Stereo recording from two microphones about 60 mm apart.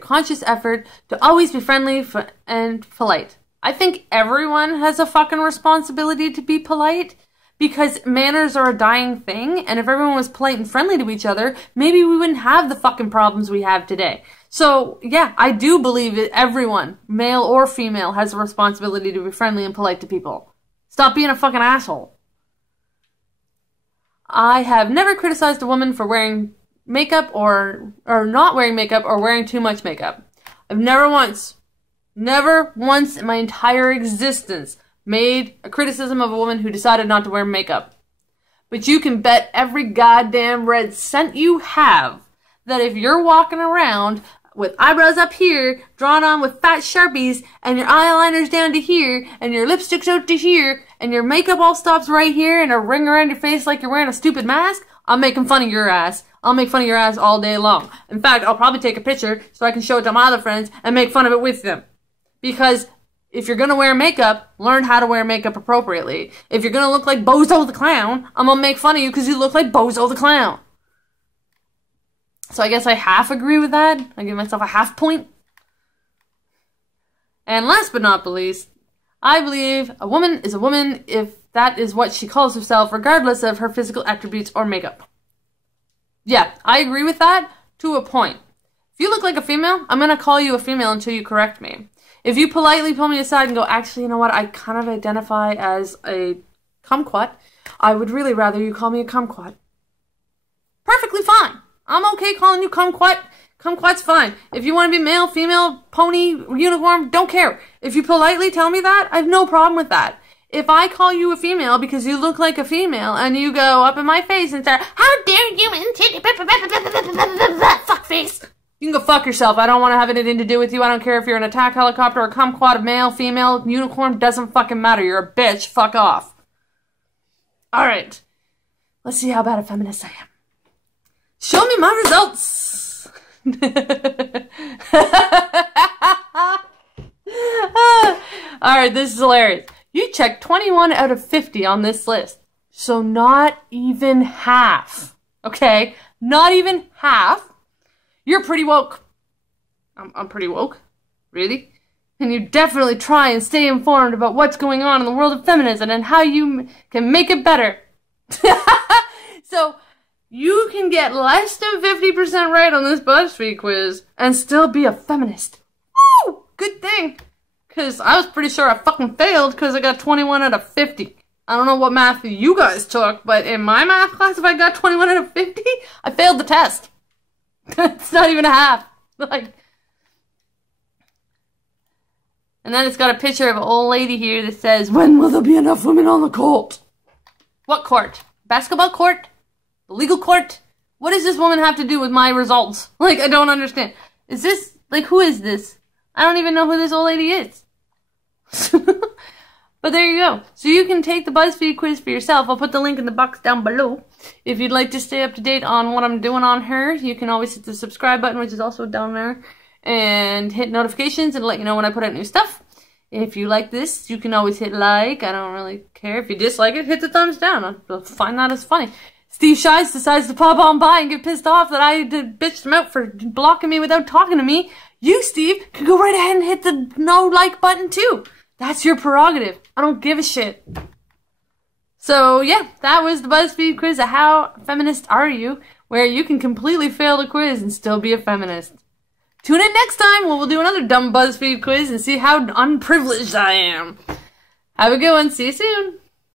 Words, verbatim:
conscious effort to always be friendly and polite. I think everyone has a fucking responsibility to be polite because manners are a dying thing, and if everyone was polite and friendly to each other, maybe we wouldn't have the fucking problems we have today. So, yeah, I do believe that everyone, male or female, has a responsibility to be friendly and polite to people. Stop being a fucking asshole. I have never criticized a woman for wearing makeup or or not wearing makeup or wearing too much makeup. I've never once, never once in my entire existence made a criticism of a woman who decided not to wear makeup. But you can bet every goddamn red cent you have that if you're walking around with eyebrows up here, drawn on with fat Sharpies, and your eyeliner's down to here, and your lipstick's out to here, and your makeup all stops right here, and a ring around your face like you're wearing a stupid mask, I'm making fun of your ass. I'll make fun of your ass all day long. In fact, I'll probably take a picture so I can show it to my other friends and make fun of it with them. Because if you're gonna wear makeup, learn how to wear makeup appropriately. If you're gonna look like Bozo the Clown, I'm gonna make fun of you because you look like Bozo the Clown. So I guess I half agree with that. I give myself a half point. And last but not least, I believe a woman is a woman if that is what she calls herself, regardless of her physical attributes or makeup. Yeah, I agree with that to a point. If you look like a female, I'm gonna call you a female until you correct me. If you politely pull me aside and go, actually, you know what, I kind of identify as a kumquat, I would really rather you call me a kumquat. Perfectly fine. I'm okay calling you kumquat. Kumquat's fine. If you want to be male, female, pony, unicorn, don't care. If you politely tell me that, I have no problem with that. If I call you a female because you look like a female and you go up in my face and start, how dare you, fuck face. You can go fuck yourself. I don't want to have anything to do with you. I don't care if you're an attack helicopter or a kumquat, male, female, unicorn, doesn't fucking matter. You're a bitch. Fuck off. Alright. Let's see how bad a feminist I am. Show me my results. Alright, this is hilarious. You checked twenty-one out of fifty on this list. So not even half. Okay? Not even half. You're pretty woke. I'm, I'm pretty woke. Really? And you definitely try and stay informed about what's going on in the world of feminism and how you can make it better. So, you can get less than fifty percent right on this BuzzFeed quiz and still be a feminist. Woo! Good thing. Because I was pretty sure I fucking failed because I got twenty-one out of fifty. I don't know what math you guys took, but in my math class, if I got twenty-one out of fifty, I failed the test. It's not even a half. Like, and then it's got a picture of an old lady here that says, when will there be enough women on the court? What court? Basketball court? The legal court? What does this woman have to do with my results? Like, I don't understand. Is this, like, who is this? I don't even know who this old lady is. But there you go. So you can take the BuzzFeed quiz for yourself. I'll put the link in the box down below. If you'd like to stay up to date on what I'm doing on her, you can always hit the subscribe button, which is also down there, and hit notifications and let you know when I put out new stuff. If you like this, you can always hit like. I don't really care. If you dislike it, hit the thumbs down. I'll find that as funny. Steve Shives decides to pop on by and get pissed off that I did bitched him out for blocking me without talking to me. You, Steve, can go right ahead and hit the no like button too. That's your prerogative. I don't give a shit. So, yeah, that was the BuzzFeed quiz of How Feminist Are You, where you can completely fail the quiz and still be a feminist. Tune in next time when we'll do another dumb BuzzFeed quiz and see how unprivileged I am. Have a good one. See you soon.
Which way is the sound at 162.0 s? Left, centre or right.
Centre.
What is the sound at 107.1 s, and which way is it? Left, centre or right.
A woman's voice, centre.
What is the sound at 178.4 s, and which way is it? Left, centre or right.
Speech, centre.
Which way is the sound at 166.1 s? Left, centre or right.
Centre.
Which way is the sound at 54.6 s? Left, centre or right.
Centre.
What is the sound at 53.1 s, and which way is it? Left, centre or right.
A woman's voice, right.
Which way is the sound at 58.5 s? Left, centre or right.
Centre.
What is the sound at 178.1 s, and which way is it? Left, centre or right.
A woman's voice, centre.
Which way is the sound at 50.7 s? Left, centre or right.
Centre.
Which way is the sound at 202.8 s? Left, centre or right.
Right.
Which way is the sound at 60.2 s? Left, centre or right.
Centre.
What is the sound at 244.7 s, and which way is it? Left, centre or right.
A woman's voice, right.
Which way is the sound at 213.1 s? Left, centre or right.
Right.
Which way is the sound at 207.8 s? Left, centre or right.
Centre.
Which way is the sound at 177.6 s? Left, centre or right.
Centre.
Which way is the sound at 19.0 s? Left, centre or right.
Right.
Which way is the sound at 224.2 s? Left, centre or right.
Centre.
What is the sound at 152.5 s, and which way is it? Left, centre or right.
Speech, centre.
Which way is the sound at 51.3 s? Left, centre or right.
Centre.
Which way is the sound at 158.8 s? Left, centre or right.
Centre.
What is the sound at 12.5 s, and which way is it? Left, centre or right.
A woman's voice, centre.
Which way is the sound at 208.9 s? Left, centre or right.
Right.